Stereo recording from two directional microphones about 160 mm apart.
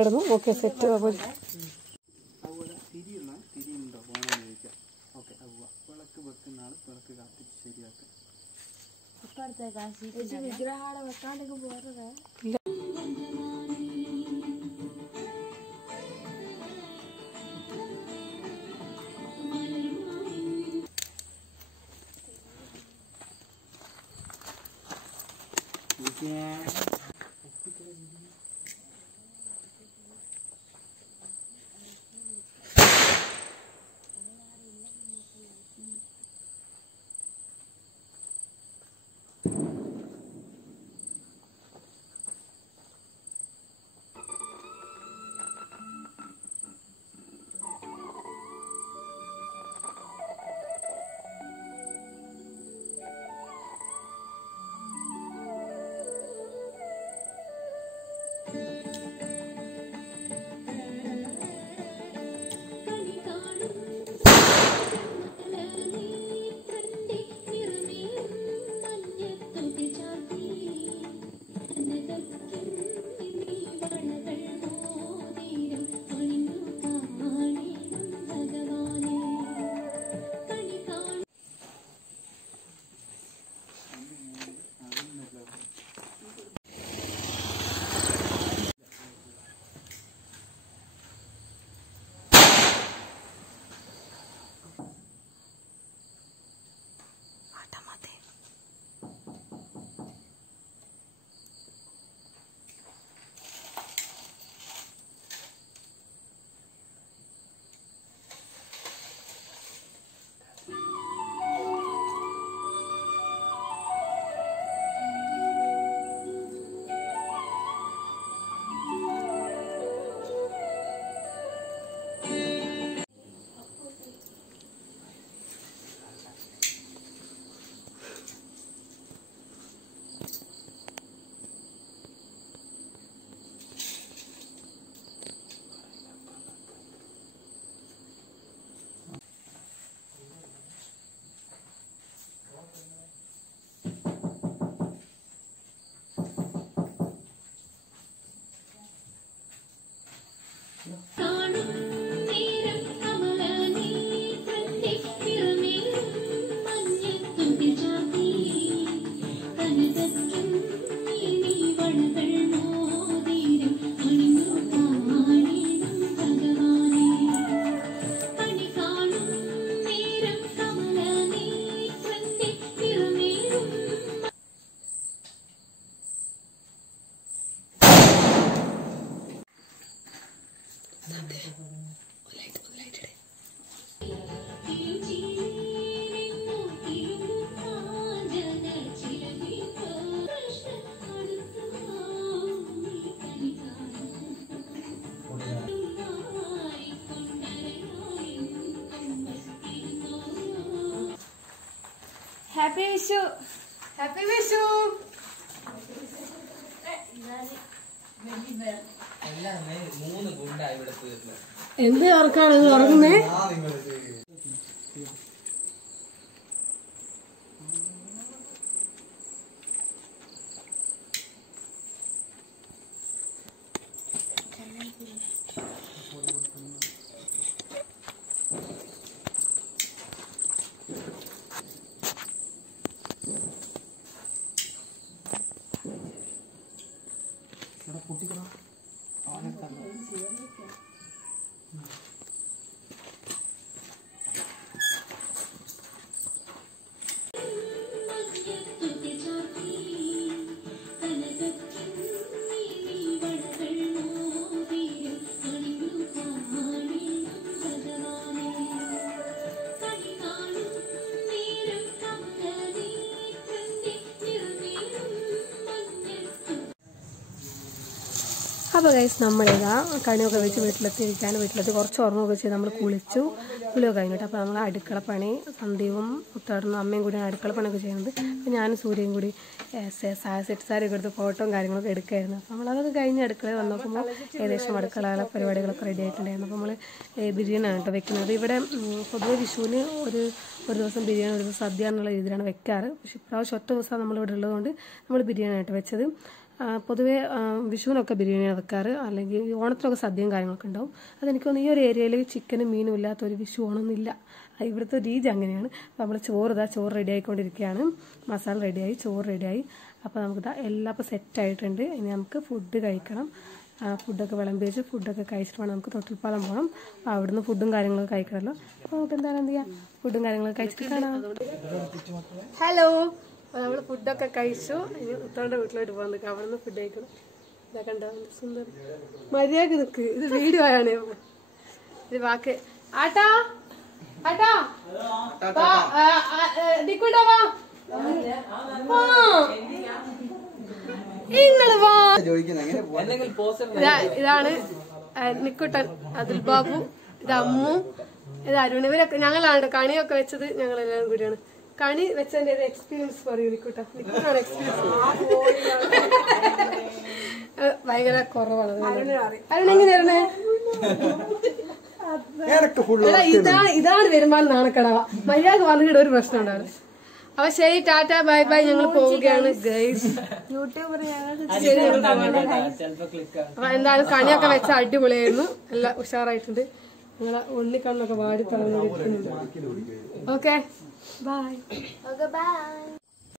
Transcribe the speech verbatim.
Okay, set. Happy Vishu. Happy Vishu. എന്ത് ഓർക്കാണ് ഇത് ഉറങ്ങുന്നേ? അപ്പോൾ ഗൈസ് നമ്മളിതാ കണിയൊക്കെ വെച്ച് വീട്ടിലെത്തിയിരിക്കാൻ വീട്ടിലെത്തി കുറച്ച് ഓർമ്മയൊക്കെ വെച്ച് നമ്മൾ കുളിച്ചു കുളിയൊക്കെ കഴിഞ്ഞിട്ട് അപ്പോൾ നമ്മൾ അടുക്കളപ്പണി സന്ധ്യവും ഉത്തരനും അമ്മയും കൂടിയാണ് അടുക്കളപ്പണിയൊക്കെ ചെയ്യുന്നത്. അപ്പോൾ ഞാനും സൂര്യയും കൂടി സെറ്റ് സാരിയൊക്കെ എടുത്ത് ഫോട്ടോയും കാര്യങ്ങളൊക്കെ എടുക്കുമായിരുന്നു. അപ്പോൾ നമ്മളതൊക്കെ കഴിഞ്ഞ് അടുക്കളയിൽ വന്ന് നോക്കുമ്പോൾ ഏകദേശം അടുക്കള പരിപാടികളൊക്കെ റെഡി ആയിട്ടുണ്ടായിരുന്നു. അപ്പോൾ നമ്മൾ ബിരിയാണിയാണ് കേട്ടോ വെക്കുന്നത്. ഇവിടെ പൊതുവെ വിഷുവിന് ഒരു ഒരു ദിവസം ബിരിയാണി ഒരു ദിവസം സദ്യ എന്നുള്ള രീതിയിലാണ് വെക്കാറ്. പക്ഷേ ഇപ്രാവശ്യം ഒറ്റ ദിവസം നമ്മളിവിടെ ഉള്ളതുകൊണ്ട് നമ്മൾ ബിരിയാണിയായിട്ട് വെച്ചത്. പൊതുവെ വിഷുവിനൊക്കെ ബിരിയാണിയാണ് വെക്കാറ്, അല്ലെങ്കിൽ ഓണത്തിനൊക്കെ സദ്യയും കാര്യങ്ങളൊക്കെ ഉണ്ടാവും. അതെനിക്ക് തോന്നുന്നു ഈ ഒരു ഏരിയയിൽ ചിക്കനും മീനും ഇല്ലാത്തൊരു വിഷു ഓണമൊന്നുമില്ല. ഇവിടുത്തെ രീതി അങ്ങനെയാണ്. നമ്മൾ ചോറ് ഇതാ ചോറ് റെഡി ആയിക്കൊണ്ടിരിക്കുകയാണ്. മസാല റെഡിയായി, ചോറ് റെഡിയായി. അപ്പോൾ നമുക്കിതാ എല്ലാം ഇപ്പോൾ സെറ്റായിട്ടുണ്ട്. ഇനി നമുക്ക് ഫുഡ് കഴിക്കണം. ഫുഡൊക്കെ വിളമ്പി വെച്ച് ഫുഡൊക്കെ കഴിച്ചിട്ട് വേണം നമുക്ക് തൊട്ടിൽപ്പാലം പോകണം. അപ്പോൾ അവിടുന്ന് ഫുഡും കാര്യങ്ങളൊക്കെ കഴിക്കണമല്ലോ. അപ്പോൾ നമുക്ക് എന്തായാലും എന്ത് ചെയ്യാം, ഫുഡും കാര്യങ്ങളൊക്കെ കഴിച്ചിട്ട് കാണാം. ഹലോ, നമ്മൾ ഫുഡൊക്കെ കഴിച്ചു. ഇനി ഉത്തരൻ്റെ വീട്ടിലോട്ട് പോകാൻ നിൽക്കാം. അവിടെ നിന്ന് ഫുഡ് കഴിക്കണം. ഇതാ കണ്ടോ സുന്ദരം, മര്യാദ നിൽക്ക്. ഇത് വീഡിയോ ആണ്. ഇത് വാക്ക് ആട്ടാ ആട്ടാ ദിക്കൂട്ടാ ഇതാണ് നിക്കുട്ടൻ, അതുൽ ബാബു, ഇത് അമ്മു, ഇത് അരുൺ. ഇവരൊക്കെ ഞങ്ങളാണ് കണിയൊക്കെ വെച്ചത്. ഞങ്ങൾ എല്ലാവരും കൂടിയാണ് കണി വെച്ചതിന്റെ ഒരു എക്സ്പീരിയൻസ് പറയൂ നിക്കുട്ട. നിക്കുട്ടാണ് എക്സ്പീരിയൻസ് ഭയങ്കര കുറവാണ്. അരുൺ എങ്ങനെയാണ്? ഇതാണ് ഇതാണ് വരുമാനം നാണക്കടവ. മര്യാദ വന്നിട്ട് ഒരു പ്രശ്നം ഉണ്ടാവില്ല. അപ്പൊ ശരി, ടാറ്റ ബൈ ബൈ. ഞങ്ങൾ പോവുകയാണ് ഗൈസ്. അപ്പൊ എന്തായാലും കണിയൊക്കെ വെച്ച അടിപൊളിയായിരുന്നു. എല്ലാം ഉഷാറായിട്ടുണ്ട്. നിങ്ങളെ ഉള്ളിക്കണ്ണൊക്കെ വാടി തളർന്നിരിക്കുന്നുണ്ട്. Okay bye.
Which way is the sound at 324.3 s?
Centre (ahead or behind).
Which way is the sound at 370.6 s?
20° right (ahead or behind).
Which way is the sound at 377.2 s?
35° left (ahead or behind).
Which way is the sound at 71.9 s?
10° left (ahead or behind).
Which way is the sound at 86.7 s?
65° left (ahead or behind).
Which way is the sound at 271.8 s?
10° left (ahead or behind).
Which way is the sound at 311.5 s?
10° left (ahead or behind).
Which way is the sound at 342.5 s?
50° left (ahead or behind).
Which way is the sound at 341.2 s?
15° right (ahead or behind).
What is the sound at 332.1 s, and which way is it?
Speech, centre (ahead or behind).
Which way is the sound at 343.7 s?
5° right (ahead or behind).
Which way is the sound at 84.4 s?
5° left (ahead or behind).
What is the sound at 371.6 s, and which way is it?
A woman's voice, centre (ahead or behind).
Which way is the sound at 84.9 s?
15° left (ahead or behind).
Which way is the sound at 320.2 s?
10° left (ahead or behind).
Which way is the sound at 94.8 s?
15° left (ahead or behind).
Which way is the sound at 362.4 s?
50° left (ahead or behind).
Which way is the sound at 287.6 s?
5° left (ahead or behind).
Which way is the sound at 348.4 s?
10° left (ahead or behind).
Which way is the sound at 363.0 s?
25° left (ahead or behind).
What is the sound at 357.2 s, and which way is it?
Speech, 10° left (ahead or behind).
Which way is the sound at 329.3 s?
20° left (ahead or behind).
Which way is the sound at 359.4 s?
15° left (ahead or behind).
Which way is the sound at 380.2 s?
20° left (ahead or behind).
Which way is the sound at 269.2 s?
25° left (ahead or behind).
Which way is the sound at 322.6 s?
20° right (ahead or behind).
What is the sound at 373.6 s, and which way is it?
A woman's voice, 5° left (ahead or behind).